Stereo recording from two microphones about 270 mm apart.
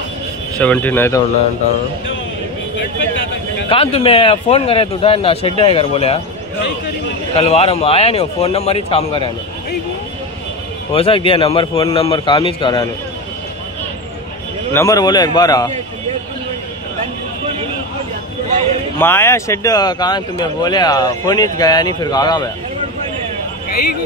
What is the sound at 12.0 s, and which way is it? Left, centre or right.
Speech, centre.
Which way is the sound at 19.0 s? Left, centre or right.
Centre.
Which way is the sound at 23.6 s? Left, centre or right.
Left.